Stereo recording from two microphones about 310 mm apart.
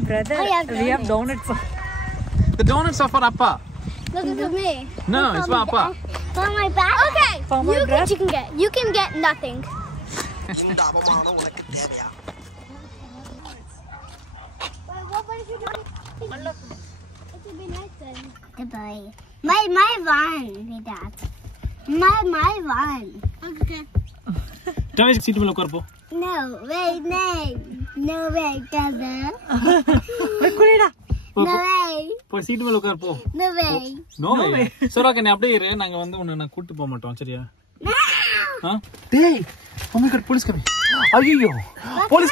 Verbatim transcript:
Brother, have we have donuts. The donuts are for Appa. Look at mm-hmm. me. No, it's for Appa. For my back? Okay, for my you, can, you can get. You can get nothing. Goodbye. My my one with that. My my one. Okay. Don't sit below corpo. No, wait, no, no way, brother. Wait, Kulina. No way. Po sit below corpo. No way. No way. So ra kane apdi iru naanga vandu unna na kuttu po maattom seriya. Huh? Hey! Oh my god, police coming. Ayyo. Police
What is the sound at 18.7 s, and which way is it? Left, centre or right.
Speech, centre.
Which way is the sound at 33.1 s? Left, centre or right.
Centre.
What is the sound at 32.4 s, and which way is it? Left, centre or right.
A man's voice, centre.